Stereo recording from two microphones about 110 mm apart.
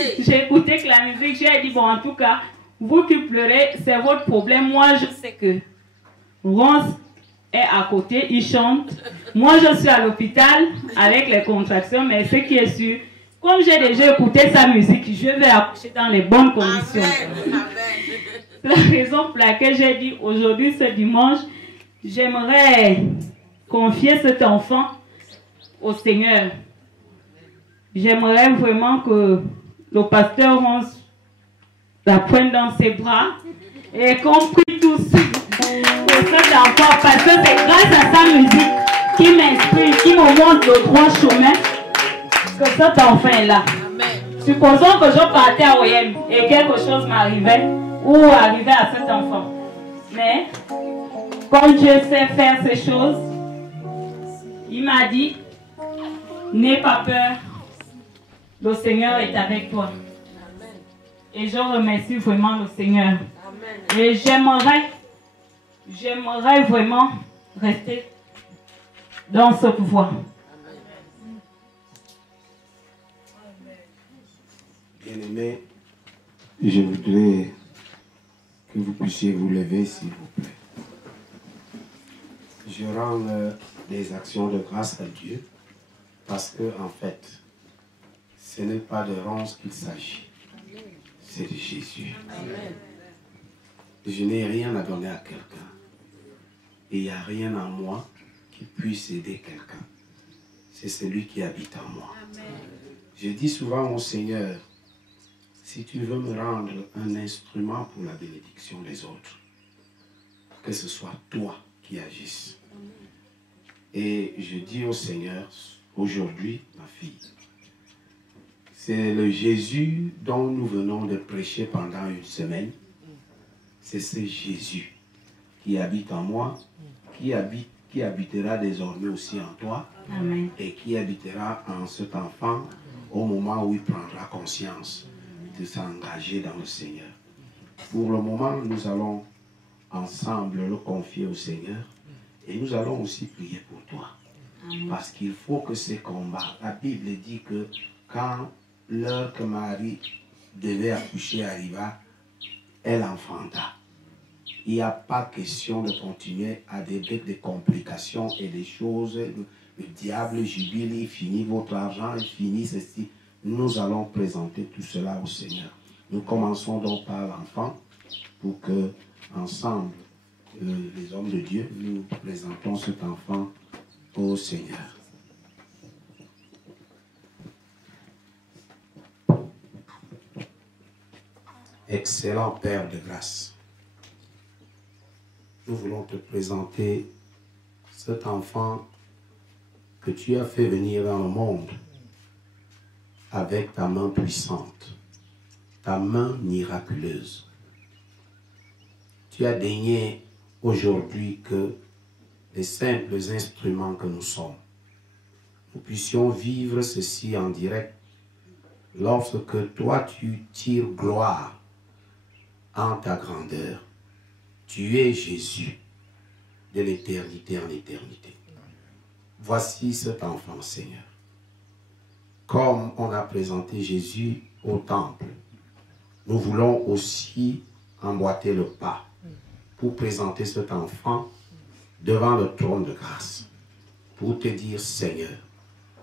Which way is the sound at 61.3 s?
15° left (ahead or behind).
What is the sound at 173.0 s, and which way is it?
Speech, 15° left (ahead or behind).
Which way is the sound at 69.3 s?
15° left (ahead or behind).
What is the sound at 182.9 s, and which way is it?
Speech, centre (ahead or behind).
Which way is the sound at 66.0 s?
20° left (ahead or behind).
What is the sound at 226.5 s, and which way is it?
Speech, 25° left (ahead or behind).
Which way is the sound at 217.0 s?
Centre (ahead or behind).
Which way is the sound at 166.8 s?
20° left (ahead or behind).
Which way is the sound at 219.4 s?
Centre (ahead or behind).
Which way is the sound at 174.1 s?
5° right (ahead or behind).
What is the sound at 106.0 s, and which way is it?
Speech, centre (ahead or behind).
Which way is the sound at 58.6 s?
25° left (ahead or behind).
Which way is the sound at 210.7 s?
30° left (ahead or behind).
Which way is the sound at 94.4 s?
Centre (ahead or behind).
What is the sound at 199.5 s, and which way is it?
Speech, centre (ahead or behind).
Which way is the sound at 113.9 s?
Centre (ahead or behind).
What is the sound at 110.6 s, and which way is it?
Speech, 5° right (ahead or behind).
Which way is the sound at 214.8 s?
Centre (ahead or behind).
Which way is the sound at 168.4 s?
5° left (ahead or behind).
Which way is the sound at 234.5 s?
Centre (ahead or behind).